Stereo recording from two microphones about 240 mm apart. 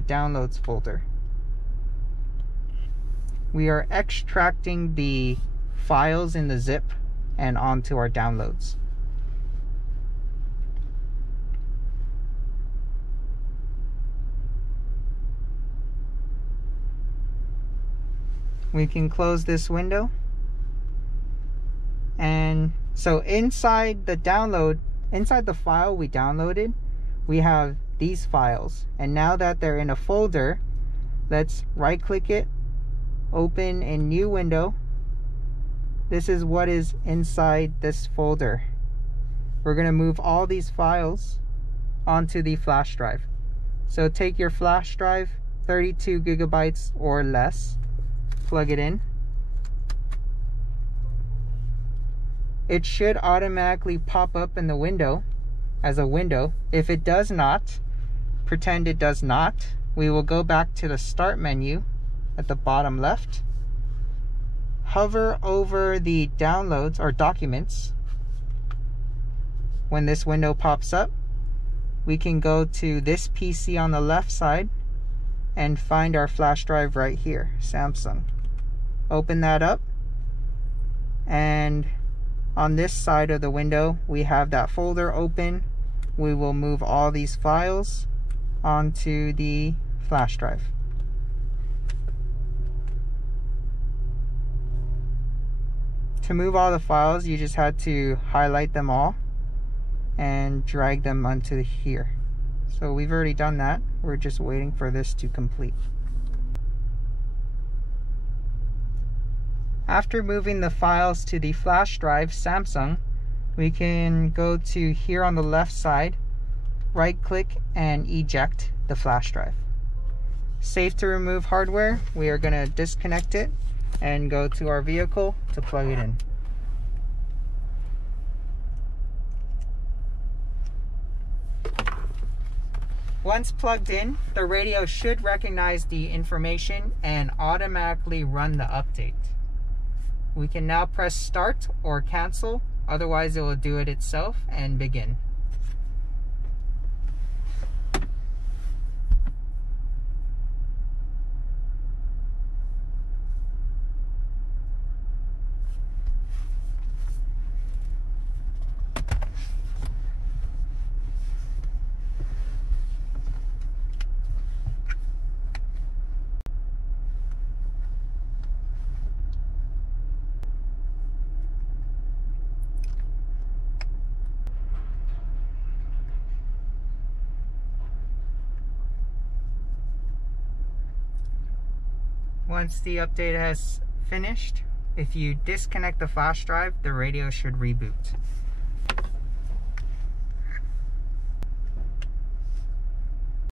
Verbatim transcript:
Downloads folder. We are extracting the files in the zip and onto our downloads. We can close this window. And so inside the download, inside the file we downloaded, we have these files. And now that they're in a folder, let's right click it, open a new window. This is what is inside this folder. We're going to move all these files onto the flash drive. So take your flash drive, thirty-two gigabytes or less, plug it in. It should automatically pop up in the window as a window. If it does not, pretend it does not. We will go back to the start menu at the bottom left. Hover over the downloads or documents. When this window pops up, we can go to this P C on the left side and find our flash drive right here, Samsung. Open that up, and on this side of the window we have that folder open. We will move all these files onto the flash drive. To move all the files, you just had to highlight them all and drag them onto here. So we've already done that. We're just waiting for this to complete. After moving the files to the flash drive, Samsung, we can go to here on the left side, right click and eject the flash drive. Safe to remove hardware. We are going to disconnect it and go to our vehicle to plug it in. Once plugged in, the radio should recognize the information and automatically run the update. We can now press start or cancel, otherwise it will do it itself and begin. Once the update has finished, if you disconnect the flash drive, the radio should reboot.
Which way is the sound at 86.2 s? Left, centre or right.
Centre.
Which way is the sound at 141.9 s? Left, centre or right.
Left.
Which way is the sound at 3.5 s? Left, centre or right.
Centre.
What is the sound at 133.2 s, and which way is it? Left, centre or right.
Speech, left.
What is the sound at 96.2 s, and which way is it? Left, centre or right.
Speech, centre.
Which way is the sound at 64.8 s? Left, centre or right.
Centre.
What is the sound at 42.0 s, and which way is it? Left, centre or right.
Speech, centre.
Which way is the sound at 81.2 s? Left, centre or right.
Centre.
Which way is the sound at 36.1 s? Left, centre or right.
Centre.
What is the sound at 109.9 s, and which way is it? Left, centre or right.
Speech, centre.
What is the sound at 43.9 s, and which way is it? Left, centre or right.
Speech, centre.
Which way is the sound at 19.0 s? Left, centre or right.
Centre.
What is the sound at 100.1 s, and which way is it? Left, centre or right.
Speech, centre.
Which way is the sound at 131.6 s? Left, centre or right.
Centre.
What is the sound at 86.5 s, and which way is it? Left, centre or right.
Speech, left.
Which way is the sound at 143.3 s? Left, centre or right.
Centre.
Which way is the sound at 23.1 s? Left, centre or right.
Centre.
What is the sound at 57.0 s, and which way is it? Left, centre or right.
Speech, centre.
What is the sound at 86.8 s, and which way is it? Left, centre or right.
Speech, centre.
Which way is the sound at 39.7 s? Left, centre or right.
Centre.